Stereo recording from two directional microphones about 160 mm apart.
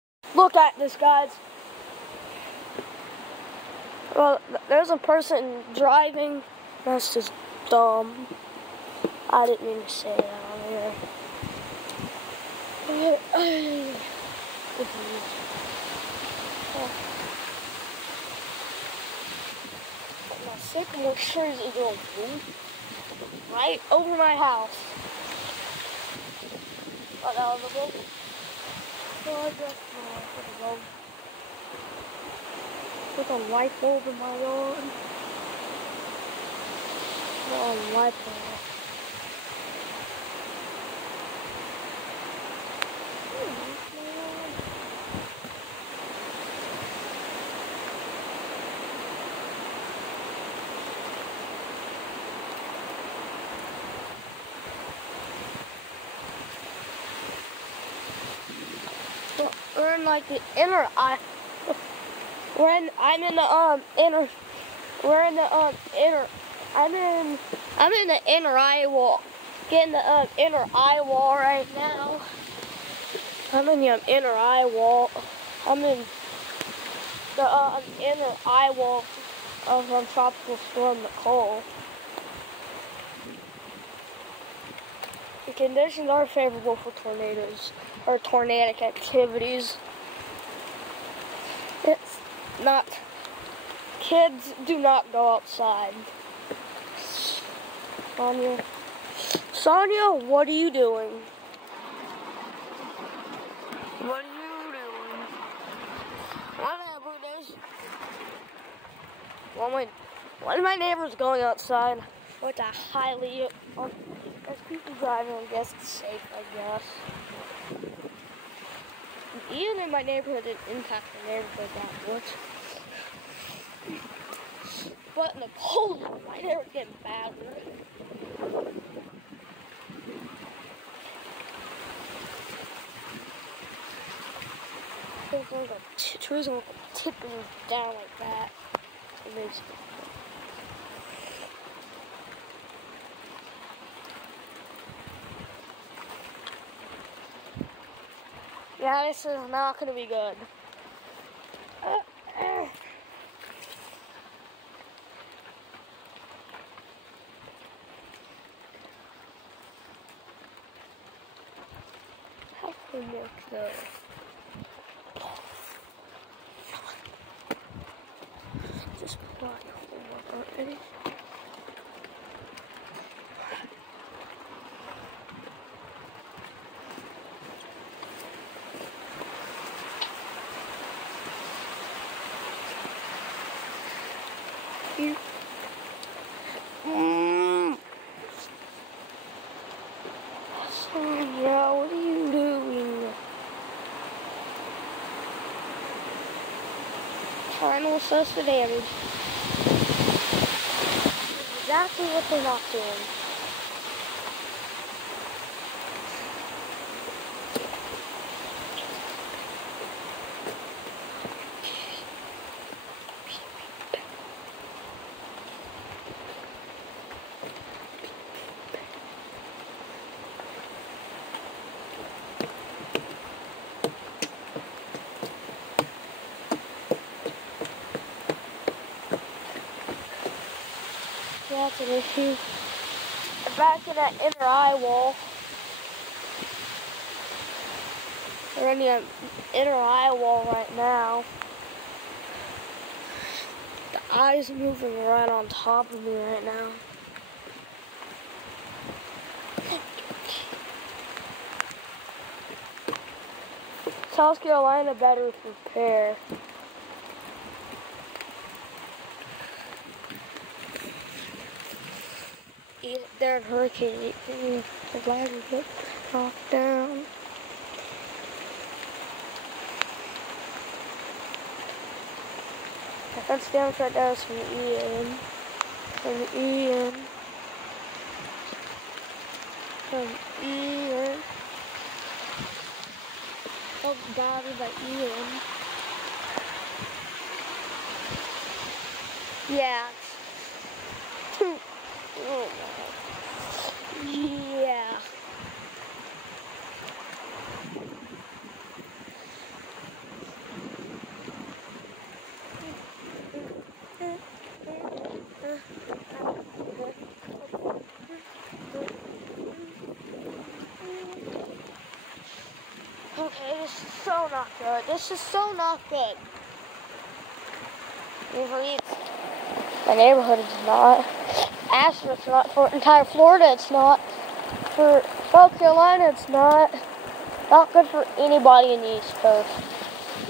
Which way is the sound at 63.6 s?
25° right (ahead or behind).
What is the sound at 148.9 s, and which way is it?
Speech, 35° right (ahead or behind).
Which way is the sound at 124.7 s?
65° right (ahead or behind).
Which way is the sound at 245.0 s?
90° right.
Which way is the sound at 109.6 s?
Centre (ahead or behind).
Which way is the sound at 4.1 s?
10° right (ahead or behind).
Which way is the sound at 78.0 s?
45° right (ahead or behind).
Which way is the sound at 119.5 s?
45° right (ahead or behind).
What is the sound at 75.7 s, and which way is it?
Speech, 50° right (ahead or behind).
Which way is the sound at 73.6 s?
60° right (ahead or behind).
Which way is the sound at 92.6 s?
50° right (ahead or behind).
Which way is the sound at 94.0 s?
45° right (ahead or behind).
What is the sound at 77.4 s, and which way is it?
Speech, 30° right (ahead or behind).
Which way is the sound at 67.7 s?
55° right (ahead or behind).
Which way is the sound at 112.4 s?
70° right (ahead or behind).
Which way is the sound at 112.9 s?
45° right (ahead or behind).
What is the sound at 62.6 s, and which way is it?
Speech, 50° right (ahead or behind).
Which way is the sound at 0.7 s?
55° right (ahead or behind).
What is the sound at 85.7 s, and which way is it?
Speech, 50° right (ahead or behind).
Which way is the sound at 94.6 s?
45° right (ahead or behind).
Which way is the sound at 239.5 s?
50° right (ahead or behind).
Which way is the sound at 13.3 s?
75° right (ahead or behind).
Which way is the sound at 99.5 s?
25° right (ahead or behind).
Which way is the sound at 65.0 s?
45° right (ahead or behind).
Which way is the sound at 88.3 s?
60° right (ahead or behind).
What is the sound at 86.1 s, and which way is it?
Speech, 40° right (ahead or behind).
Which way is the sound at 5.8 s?
40° right (ahead or behind).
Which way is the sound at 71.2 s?
15° right (ahead or behind).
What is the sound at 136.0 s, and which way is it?
Speech, 85° right.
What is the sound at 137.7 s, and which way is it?
Speech, 30° right (ahead or behind).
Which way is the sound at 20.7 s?
45° right (ahead or behind).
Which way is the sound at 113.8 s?
35° right (ahead or behind).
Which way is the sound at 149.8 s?
35° right (ahead or behind).